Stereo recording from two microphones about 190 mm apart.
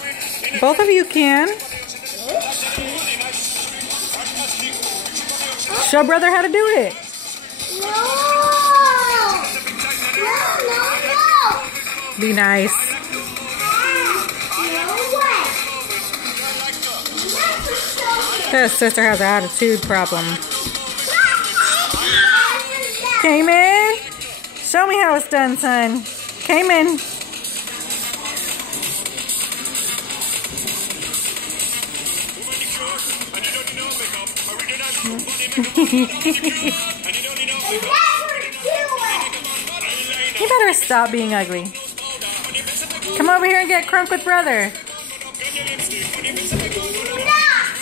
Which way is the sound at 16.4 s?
20° right (ahead or behind).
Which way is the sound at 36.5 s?
55° right (ahead or behind).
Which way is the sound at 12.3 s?
10° left (ahead or behind).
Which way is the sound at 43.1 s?
5° left (ahead or behind).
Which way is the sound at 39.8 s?
50° right (ahead or behind).